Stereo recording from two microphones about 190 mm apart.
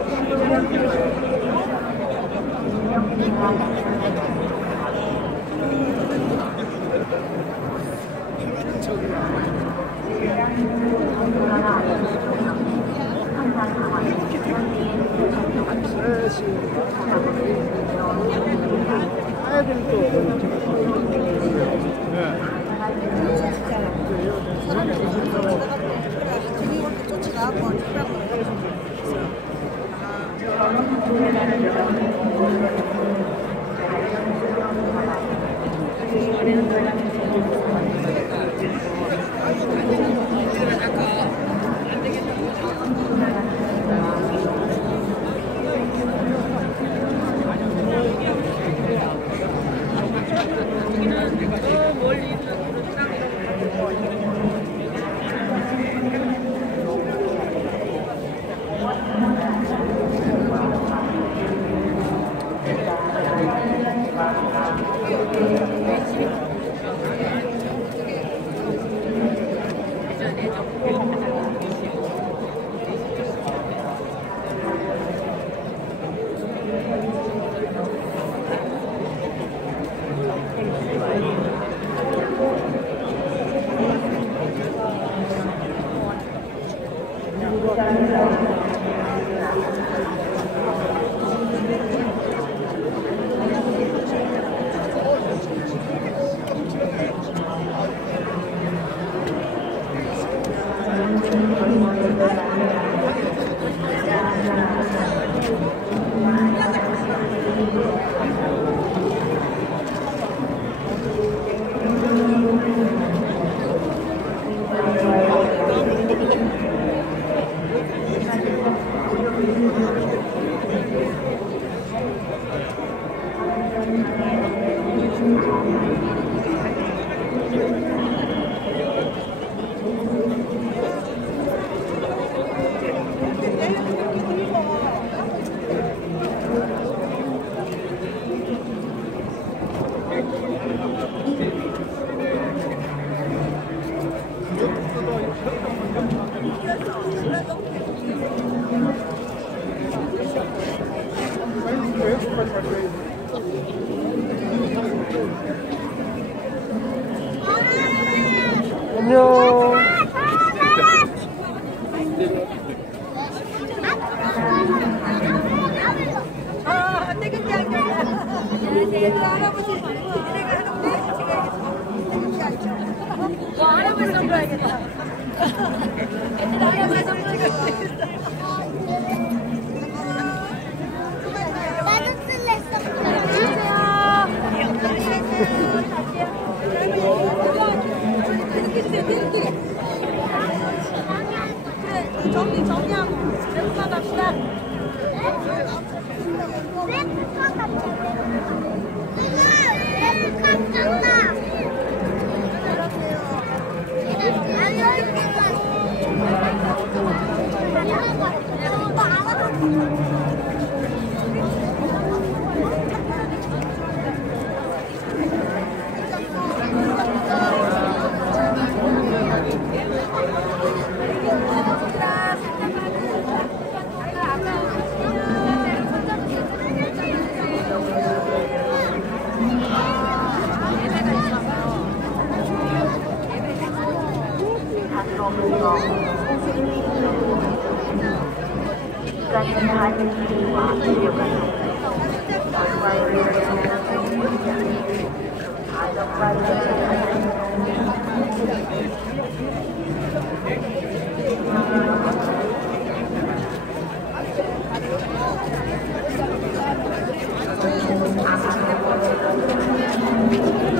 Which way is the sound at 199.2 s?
40° right (ahead or behind).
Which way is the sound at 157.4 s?
30° right (ahead or behind).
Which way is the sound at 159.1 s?
5° left (ahead or behind).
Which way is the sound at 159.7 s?
10° right (ahead or behind).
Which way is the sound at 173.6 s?
60° right (ahead or behind).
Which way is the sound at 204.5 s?
55° right (ahead or behind).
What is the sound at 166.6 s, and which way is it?
Vehicle, 10° right (ahead or behind).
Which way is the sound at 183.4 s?
15° right (ahead or behind).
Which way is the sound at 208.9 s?
25° left (ahead or behind).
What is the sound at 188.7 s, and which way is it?
Chatter, 35° right (ahead or behind).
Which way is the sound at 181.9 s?
30° right (ahead or behind).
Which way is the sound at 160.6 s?
10° left (ahead or behind).